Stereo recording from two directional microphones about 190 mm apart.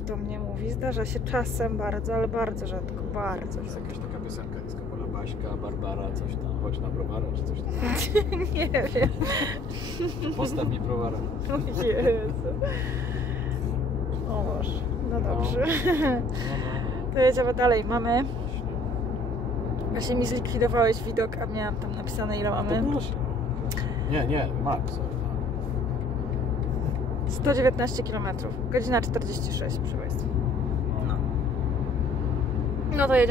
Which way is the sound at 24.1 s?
25° right (ahead or behind).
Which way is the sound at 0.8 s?
10° right (ahead or behind).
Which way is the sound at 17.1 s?
20° right (ahead or behind).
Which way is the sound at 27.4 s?
15° right (ahead or behind).